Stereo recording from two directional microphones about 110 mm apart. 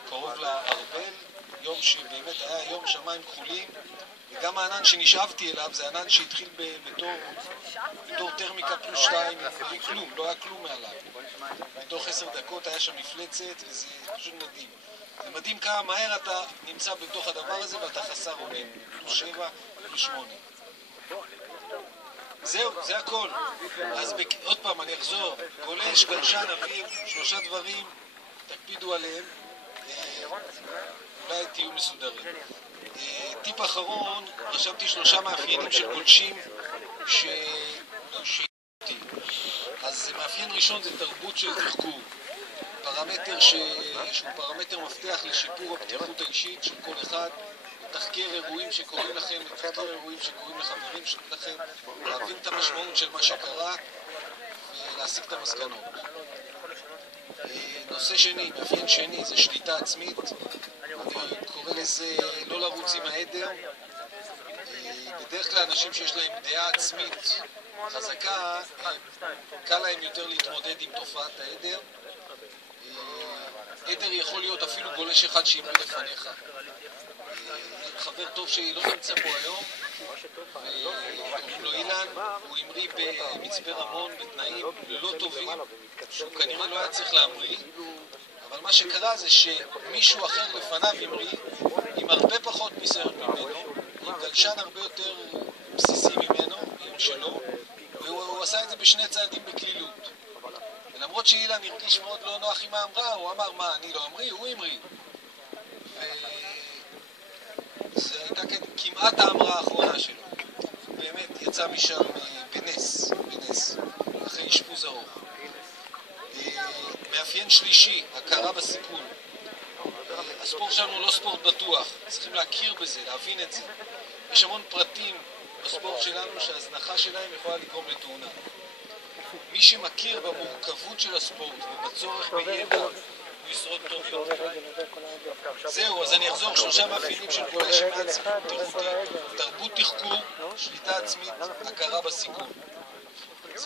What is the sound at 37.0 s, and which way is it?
Speech, centre (ahead or behind).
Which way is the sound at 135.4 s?
Centre (ahead or behind).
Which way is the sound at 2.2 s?
Centre (ahead or behind).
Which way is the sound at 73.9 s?
Centre (ahead or behind).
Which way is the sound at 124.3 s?
Centre (ahead or behind).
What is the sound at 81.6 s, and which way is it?
A man's voice, 5° left (ahead or behind).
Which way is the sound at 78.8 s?
35° right (ahead or behind).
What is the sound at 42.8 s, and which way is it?
Speech, centre (ahead or behind).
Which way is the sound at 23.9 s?
Centre (ahead or behind).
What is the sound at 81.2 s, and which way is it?
Speech, 10° right (ahead or behind).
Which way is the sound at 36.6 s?
15° right (ahead or behind).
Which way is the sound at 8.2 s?
Centre (ahead or behind).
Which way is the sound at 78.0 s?
Centre (ahead or behind).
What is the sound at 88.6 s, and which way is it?
A man's voice, centre (ahead or behind).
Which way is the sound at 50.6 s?
Centre (ahead or behind).